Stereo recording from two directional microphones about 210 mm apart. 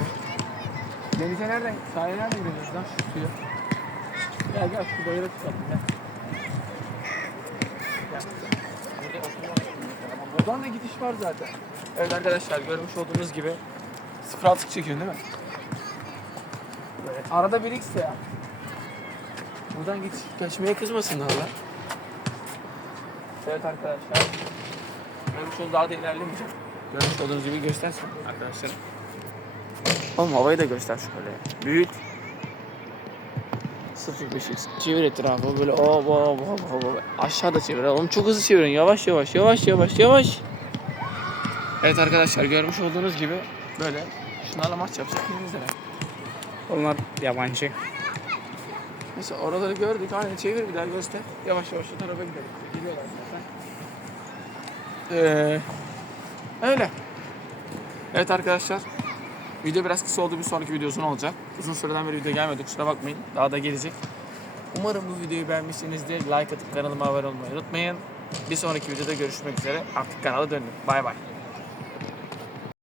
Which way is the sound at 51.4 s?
55° right (ahead or behind).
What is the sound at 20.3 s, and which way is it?
Speech, 15° right (ahead or behind).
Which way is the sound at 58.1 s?
10° right (ahead or behind).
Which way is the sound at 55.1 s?
5° right (ahead or behind).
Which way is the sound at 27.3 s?
35° right (ahead or behind).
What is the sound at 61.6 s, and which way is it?
Speech, 20° right (ahead or behind).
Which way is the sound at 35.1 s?
40° right (ahead or behind).